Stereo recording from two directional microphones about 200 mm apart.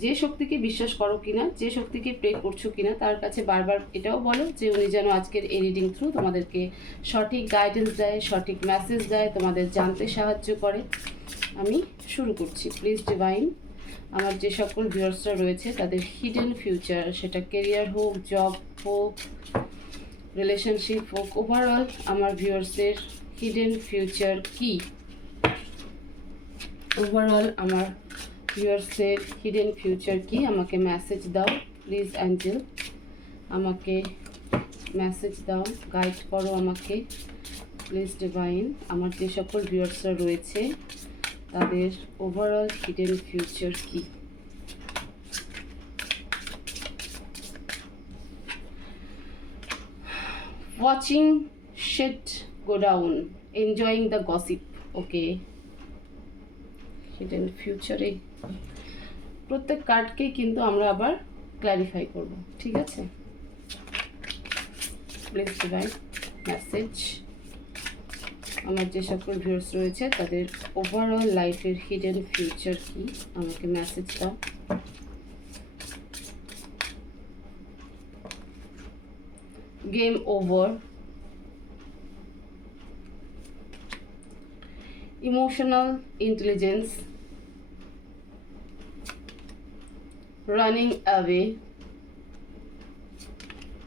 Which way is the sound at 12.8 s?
45° left (ahead or behind).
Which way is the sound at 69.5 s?
45° left (ahead or behind).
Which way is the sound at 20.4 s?
50° left (ahead or behind).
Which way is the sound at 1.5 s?
45° left (ahead or behind).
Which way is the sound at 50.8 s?
45° left (ahead or behind).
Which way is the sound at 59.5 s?
40° left (ahead or behind).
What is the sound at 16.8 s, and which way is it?
Speech, 50° left (ahead or behind).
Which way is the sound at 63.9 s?
5° left (ahead or behind).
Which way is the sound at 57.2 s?
50° left (ahead or behind).